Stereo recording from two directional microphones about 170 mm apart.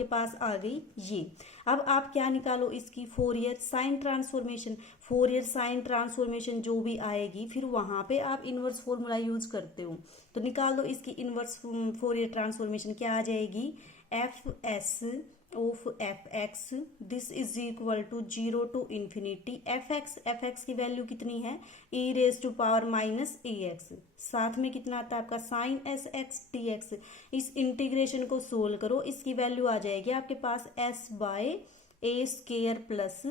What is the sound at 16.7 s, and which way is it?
A woman's voice, 45° left (ahead or behind).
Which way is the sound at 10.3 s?
40° left (ahead or behind).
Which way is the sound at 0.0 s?
40° left (ahead or behind).